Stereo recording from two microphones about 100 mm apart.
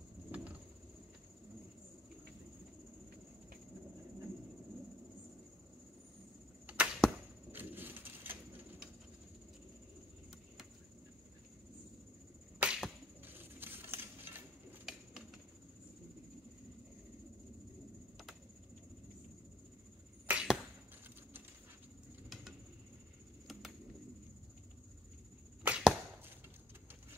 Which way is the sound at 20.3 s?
5° right (ahead or behind).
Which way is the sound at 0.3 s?
15° right (ahead or behind).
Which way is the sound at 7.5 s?
20° right (ahead or behind).